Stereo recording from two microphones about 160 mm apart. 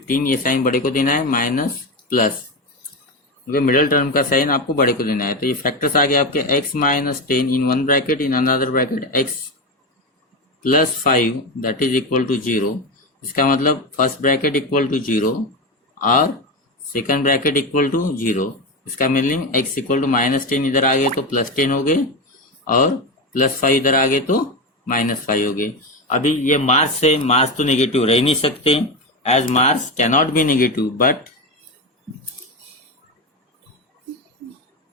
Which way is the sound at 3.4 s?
60° left (ahead or behind).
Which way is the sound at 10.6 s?
60° left (ahead or behind).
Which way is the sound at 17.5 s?
60° left (ahead or behind).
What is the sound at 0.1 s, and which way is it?
A man's voice, 60° left (ahead or behind).